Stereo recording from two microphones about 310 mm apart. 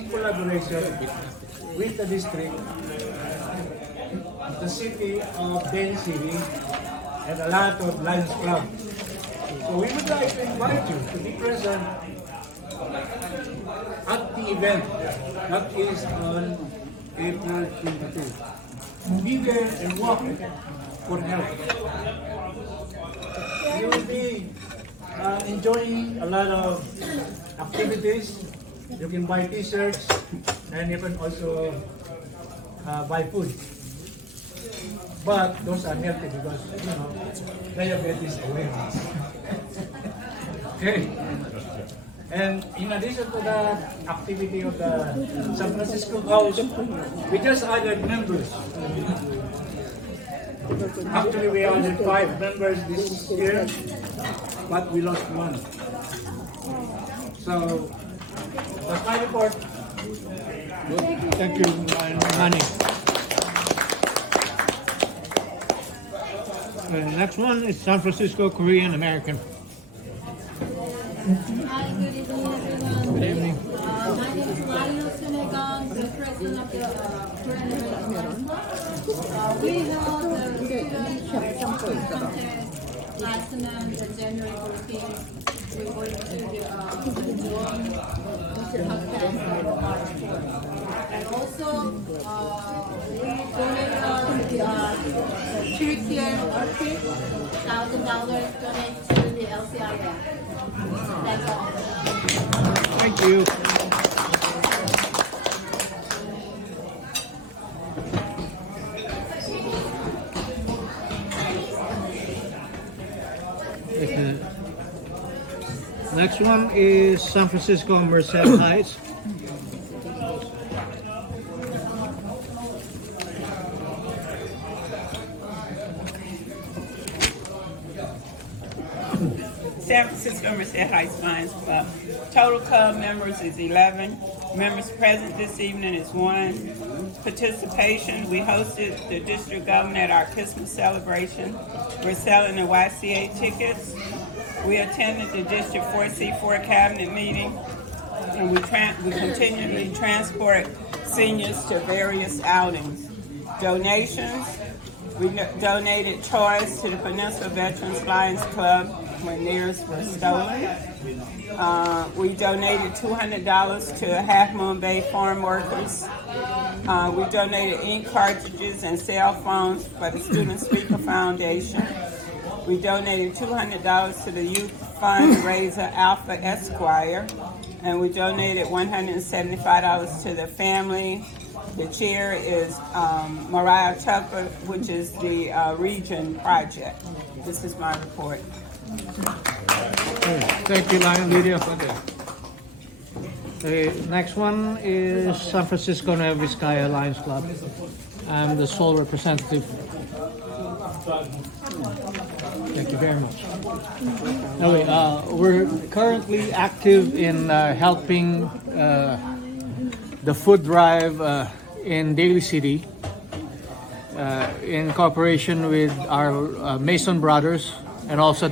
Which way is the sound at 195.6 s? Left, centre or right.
Centre.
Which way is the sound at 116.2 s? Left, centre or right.
Right.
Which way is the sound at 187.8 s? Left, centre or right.
Centre.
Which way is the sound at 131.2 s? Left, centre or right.
Left.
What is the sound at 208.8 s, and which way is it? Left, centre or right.
Speech, left.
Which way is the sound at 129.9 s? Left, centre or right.
Left.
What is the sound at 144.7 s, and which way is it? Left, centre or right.
Speech, left.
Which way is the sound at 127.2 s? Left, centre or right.
Left.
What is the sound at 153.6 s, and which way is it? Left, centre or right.
A woman's voice, centre.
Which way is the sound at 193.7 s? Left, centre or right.
Centre.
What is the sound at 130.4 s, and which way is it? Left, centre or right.
A woman's voice, left.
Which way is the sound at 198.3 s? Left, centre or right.
Centre.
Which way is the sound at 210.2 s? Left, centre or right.
Centre.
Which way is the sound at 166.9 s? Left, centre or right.
Centre.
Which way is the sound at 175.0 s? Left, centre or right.
Centre.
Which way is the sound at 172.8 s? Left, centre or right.
Centre.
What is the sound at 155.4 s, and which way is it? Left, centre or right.
A woman's voice, centre.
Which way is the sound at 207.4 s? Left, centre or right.
Centre.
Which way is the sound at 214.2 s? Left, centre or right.
Centre.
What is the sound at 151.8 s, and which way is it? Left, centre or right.
Speech, centre.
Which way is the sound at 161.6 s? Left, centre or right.
Centre.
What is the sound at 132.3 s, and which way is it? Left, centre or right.
Speech, left.